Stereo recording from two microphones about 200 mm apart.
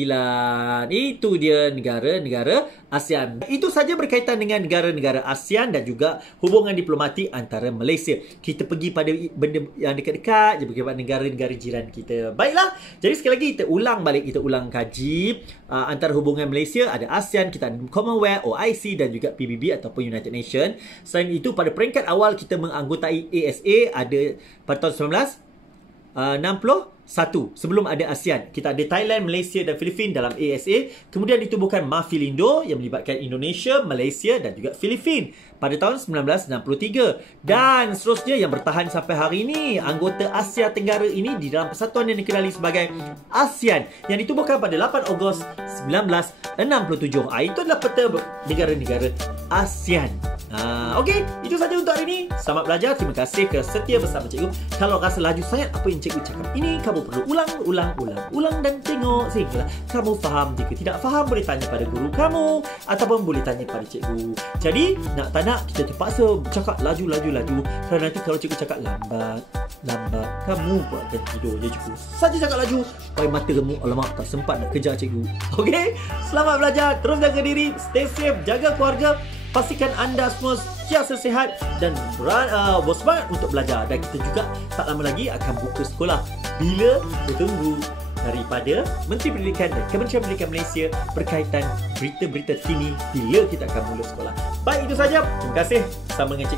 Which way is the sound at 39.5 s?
Centre (ahead or behind).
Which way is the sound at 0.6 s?
60° left (ahead or behind).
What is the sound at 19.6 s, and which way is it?
Speech, centre (ahead or behind).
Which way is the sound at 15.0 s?
65° left (ahead or behind).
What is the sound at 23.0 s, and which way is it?
Speech, centre (ahead or behind).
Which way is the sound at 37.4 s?
Centre (ahead or behind).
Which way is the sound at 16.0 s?
Centre (ahead or behind).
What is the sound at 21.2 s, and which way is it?
Speech, centre (ahead or behind).